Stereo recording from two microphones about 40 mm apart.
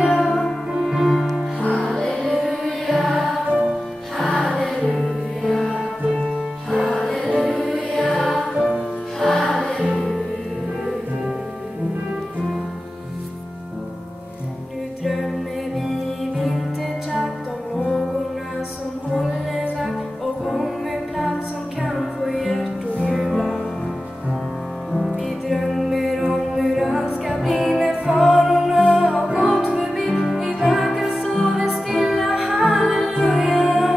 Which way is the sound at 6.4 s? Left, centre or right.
Centre.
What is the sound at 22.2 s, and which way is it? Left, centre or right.
Music, centre.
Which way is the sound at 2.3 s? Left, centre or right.
Centre.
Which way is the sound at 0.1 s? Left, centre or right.
Centre.